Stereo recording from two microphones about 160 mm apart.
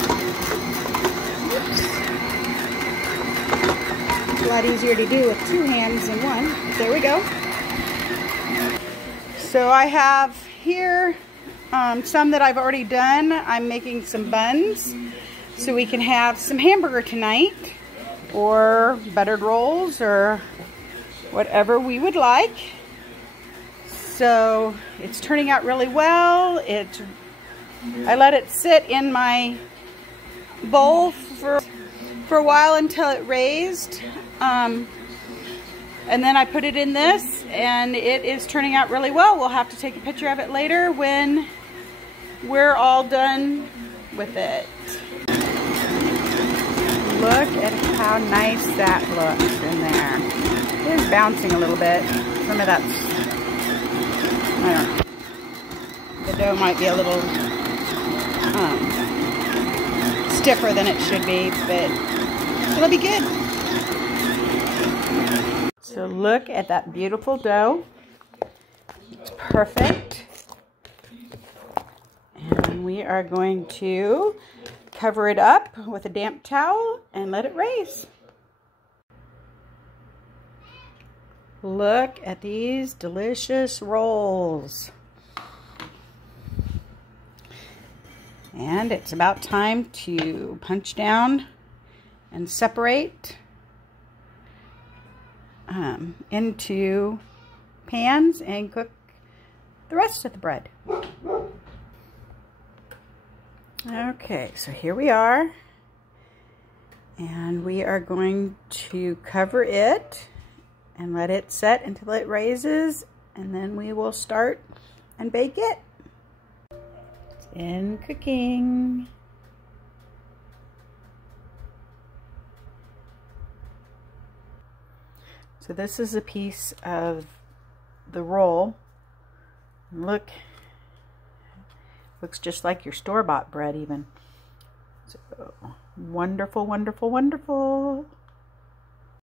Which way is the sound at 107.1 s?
15° left (ahead or behind).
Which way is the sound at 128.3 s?
10° right (ahead or behind).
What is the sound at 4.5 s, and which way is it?
Speech, 20° left (ahead or behind).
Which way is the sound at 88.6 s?
5° left (ahead or behind).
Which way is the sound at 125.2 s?
10° right (ahead or behind).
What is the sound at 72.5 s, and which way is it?
Speech, centre (ahead or behind).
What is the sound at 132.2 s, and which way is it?
Speech, 10° right (ahead or behind).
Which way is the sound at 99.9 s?
10° left (ahead or behind).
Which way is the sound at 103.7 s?
10° left (ahead or behind).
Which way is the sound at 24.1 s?
5° left (ahead or behind).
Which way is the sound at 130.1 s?
10° right (ahead or behind).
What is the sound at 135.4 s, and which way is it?
Speech, 5° right (ahead or behind).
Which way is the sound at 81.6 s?
5° left (ahead or behind).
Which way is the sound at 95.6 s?
5° left (ahead or behind).